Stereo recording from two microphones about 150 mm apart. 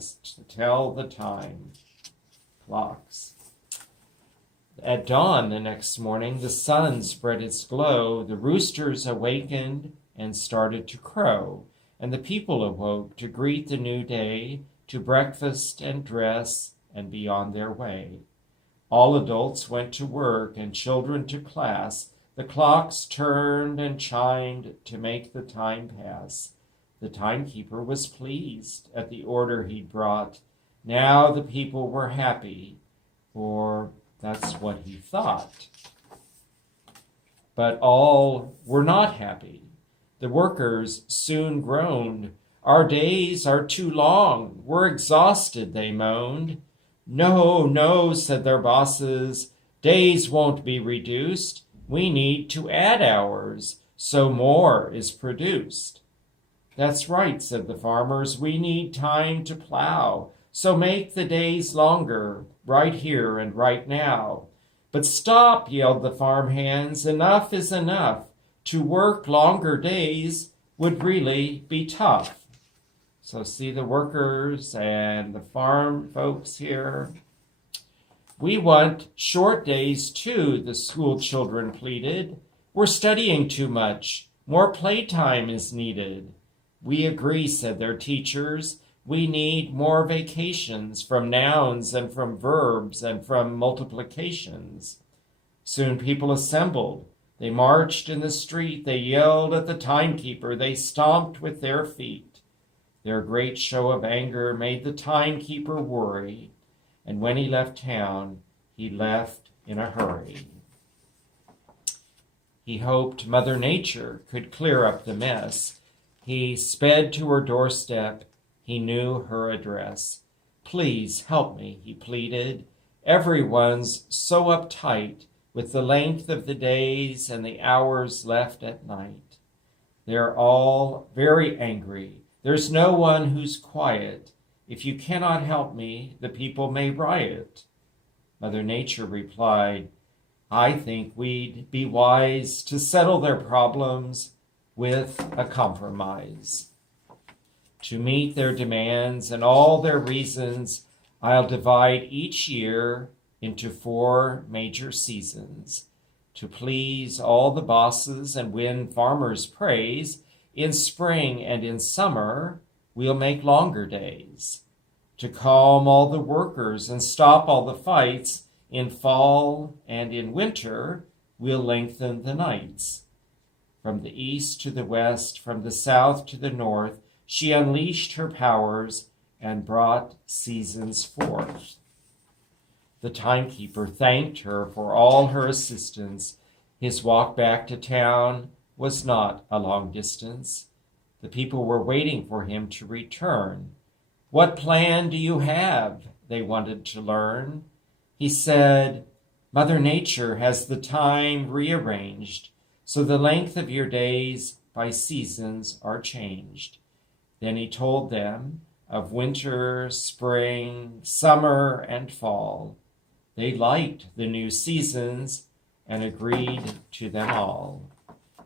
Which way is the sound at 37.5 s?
40° left (ahead or behind).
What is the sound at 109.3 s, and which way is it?
Drawer open or close, 40° left (ahead or behind).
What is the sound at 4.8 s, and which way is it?
Speech, 40° left (ahead or behind).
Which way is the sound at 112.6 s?
40° left (ahead or behind).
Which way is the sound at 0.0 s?
40° left (ahead or behind).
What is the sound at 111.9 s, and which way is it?
Tick-tock, 35° left (ahead or behind).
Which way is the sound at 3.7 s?
35° left (ahead or behind).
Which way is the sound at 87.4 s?
40° left (ahead or behind).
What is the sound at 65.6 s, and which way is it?
Speech, 40° left (ahead or behind).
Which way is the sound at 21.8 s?
40° left (ahead or behind).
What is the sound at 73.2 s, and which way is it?
Speech, 40° left (ahead or behind).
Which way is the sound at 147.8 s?
40° left (ahead or behind).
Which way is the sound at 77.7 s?
40° left (ahead or behind).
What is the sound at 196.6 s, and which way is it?
Speech, 40° left (ahead or behind).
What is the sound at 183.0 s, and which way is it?
Speech, 40° left (ahead or behind).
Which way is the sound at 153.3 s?
40° left (ahead or behind).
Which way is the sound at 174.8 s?
40° left (ahead or behind).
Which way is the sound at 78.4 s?
40° left (ahead or behind).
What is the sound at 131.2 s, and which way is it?
Speech, 35° left (ahead or behind).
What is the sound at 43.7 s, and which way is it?
Speech, 40° left (ahead or behind).